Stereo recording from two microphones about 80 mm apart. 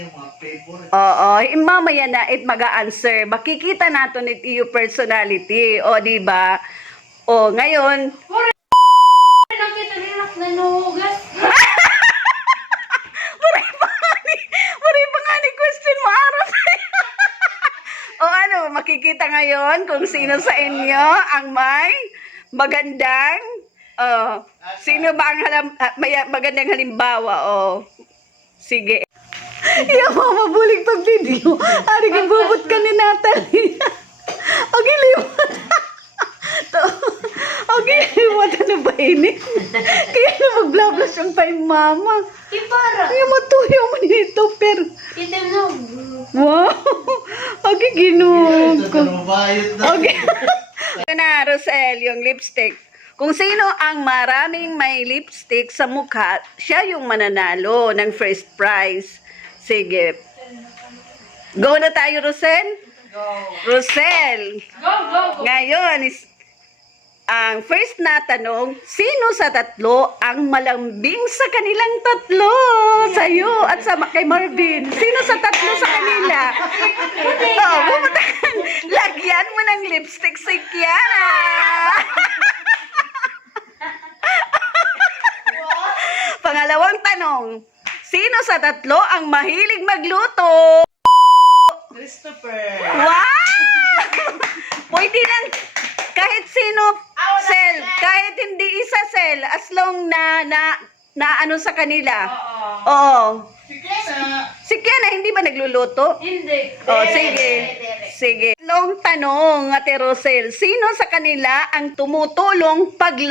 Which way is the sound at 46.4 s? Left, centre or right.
Right.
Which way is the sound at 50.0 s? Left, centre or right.
Centre.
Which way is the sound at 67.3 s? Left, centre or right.
Centre.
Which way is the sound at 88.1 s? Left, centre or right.
Centre.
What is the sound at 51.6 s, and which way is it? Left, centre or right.
A woman's voice, centre.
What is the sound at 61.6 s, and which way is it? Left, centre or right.
Speech, centre.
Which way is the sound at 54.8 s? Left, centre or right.
Centre.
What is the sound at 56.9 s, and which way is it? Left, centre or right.
Speech, centre.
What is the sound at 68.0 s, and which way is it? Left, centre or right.
A woman's voice, centre.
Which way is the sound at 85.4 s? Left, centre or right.
Centre.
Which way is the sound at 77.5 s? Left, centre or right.
Centre.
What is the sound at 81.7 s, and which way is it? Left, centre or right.
Snicker, centre.